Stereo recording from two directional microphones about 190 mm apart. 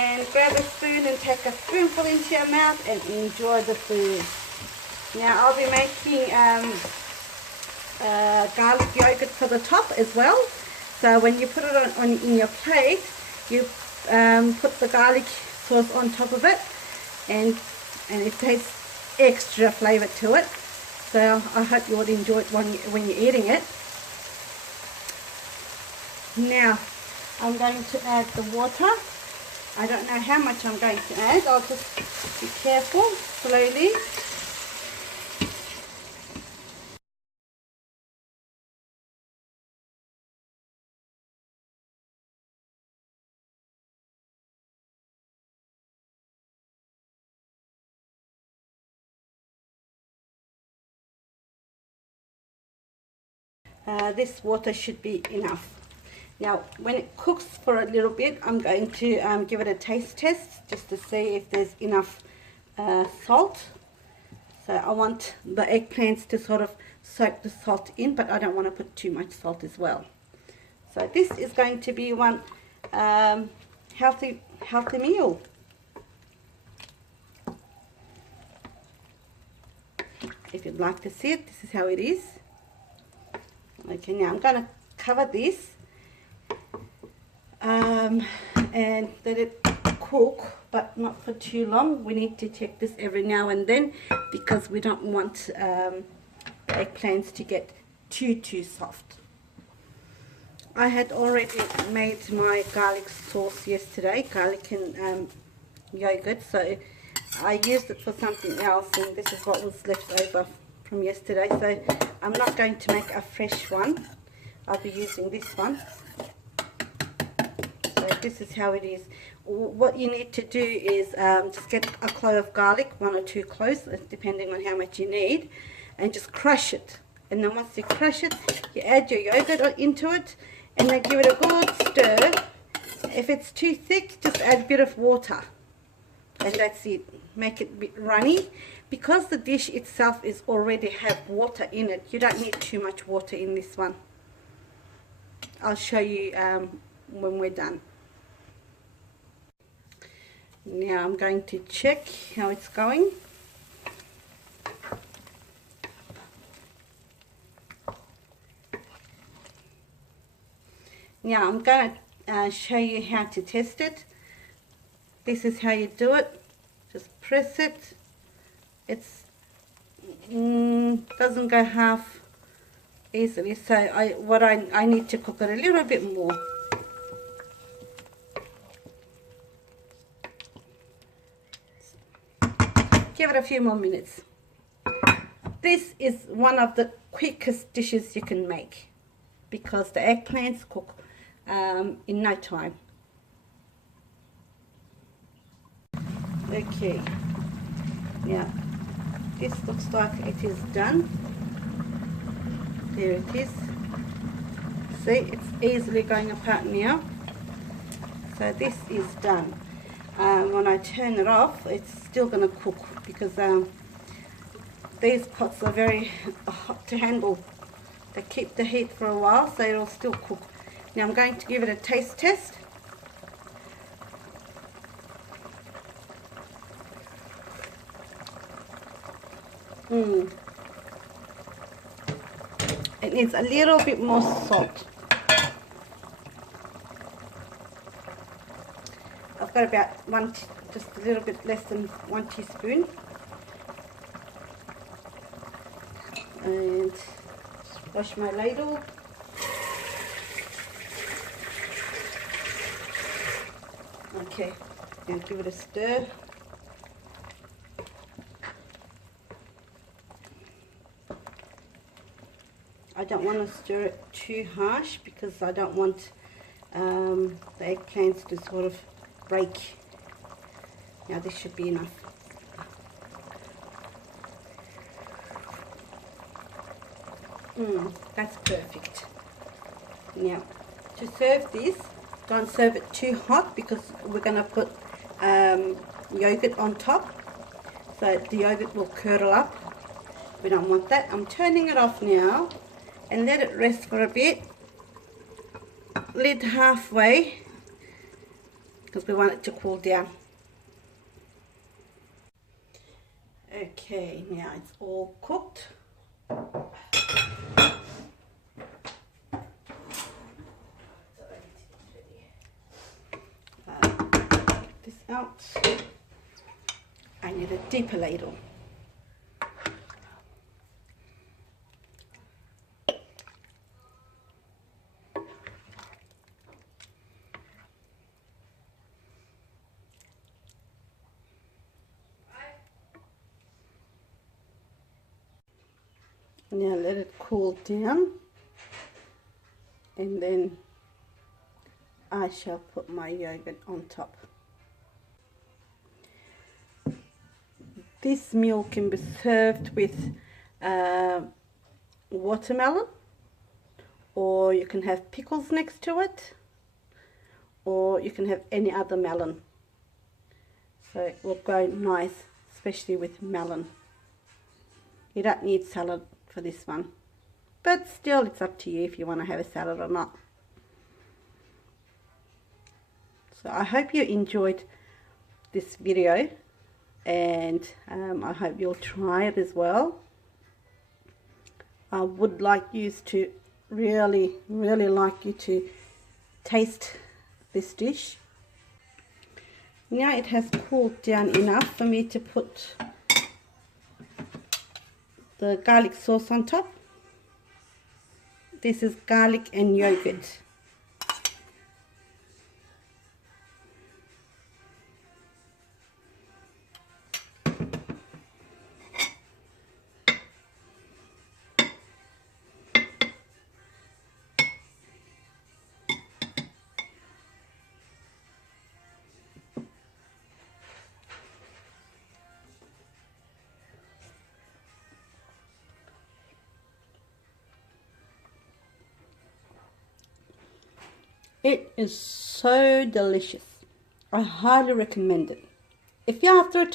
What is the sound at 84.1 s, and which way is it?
A woman's voice, 60° right (ahead or behind).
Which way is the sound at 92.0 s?
50° right (ahead or behind).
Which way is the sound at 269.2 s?
55° right (ahead or behind).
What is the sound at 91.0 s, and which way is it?
Speech, 40° right (ahead or behind).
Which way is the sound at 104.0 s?
60° right (ahead or behind).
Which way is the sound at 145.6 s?
60° right (ahead or behind).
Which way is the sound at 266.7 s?
55° right (ahead or behind).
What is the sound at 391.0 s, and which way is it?
Speech, 45° left (ahead or behind).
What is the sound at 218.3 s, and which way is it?
Speech, 60° right (ahead or behind).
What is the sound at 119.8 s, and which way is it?
Speech, 60° right (ahead or behind).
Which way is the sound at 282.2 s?
60° right (ahead or behind).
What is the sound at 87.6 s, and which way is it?
Speech, 65° right (ahead or behind).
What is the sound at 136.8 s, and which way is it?
Speech, 65° right (ahead or behind).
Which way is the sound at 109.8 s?
60° right (ahead or behind).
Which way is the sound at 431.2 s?
30° left (ahead or behind).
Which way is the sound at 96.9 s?
50° right (ahead or behind).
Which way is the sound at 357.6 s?
Centre (ahead or behind).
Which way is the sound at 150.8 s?
60° right (ahead or behind).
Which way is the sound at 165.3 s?
60° right (ahead or behind).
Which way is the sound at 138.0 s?
65° right (ahead or behind).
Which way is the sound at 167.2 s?
60° right (ahead or behind).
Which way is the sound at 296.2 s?
55° right (ahead or behind).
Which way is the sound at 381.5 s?
5° left (ahead or behind).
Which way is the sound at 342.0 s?
20° left (ahead or behind).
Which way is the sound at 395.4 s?
45° left (ahead or behind).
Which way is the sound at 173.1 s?
60° right (ahead or behind).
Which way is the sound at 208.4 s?
60° right (ahead or behind).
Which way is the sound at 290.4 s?
65° right (ahead or behind).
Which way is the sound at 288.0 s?
60° right (ahead or behind).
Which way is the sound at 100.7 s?
55° right (ahead or behind).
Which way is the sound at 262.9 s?
50° right (ahead or behind).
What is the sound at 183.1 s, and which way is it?
Speech, 65° right (ahead or behind).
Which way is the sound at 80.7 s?
65° right (ahead or behind).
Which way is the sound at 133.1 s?
60° right (ahead or behind).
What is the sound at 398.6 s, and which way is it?
Speech, 50° left (ahead or behind).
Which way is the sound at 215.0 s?
60° right (ahead or behind).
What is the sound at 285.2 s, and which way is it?
A woman's voice, 50° right (ahead or behind).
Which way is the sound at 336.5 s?
20° left (ahead or behind).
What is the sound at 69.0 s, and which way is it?
A woman's voice, 60° right (ahead or behind).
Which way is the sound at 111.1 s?
60° right (ahead or behind).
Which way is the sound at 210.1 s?
55° right (ahead or behind).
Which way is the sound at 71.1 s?
60° right (ahead or behind).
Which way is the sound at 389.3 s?
40° left (ahead or behind).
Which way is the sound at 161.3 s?
60° right (ahead or behind).